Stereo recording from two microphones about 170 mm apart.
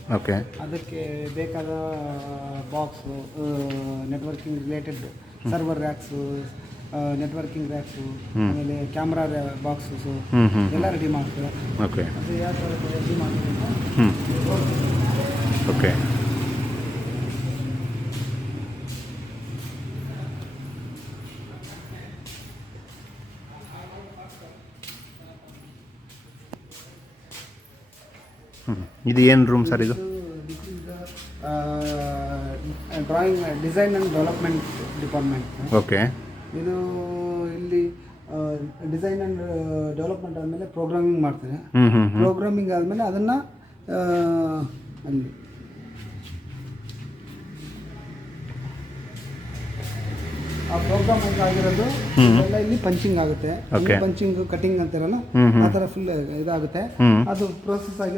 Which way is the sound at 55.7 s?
40° right (ahead or behind).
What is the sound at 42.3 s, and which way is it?
Speech, 15° right (ahead or behind).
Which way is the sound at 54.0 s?
40° right (ahead or behind).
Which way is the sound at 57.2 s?
5° right (ahead or behind).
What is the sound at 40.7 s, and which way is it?
Speech, 5° right (ahead or behind).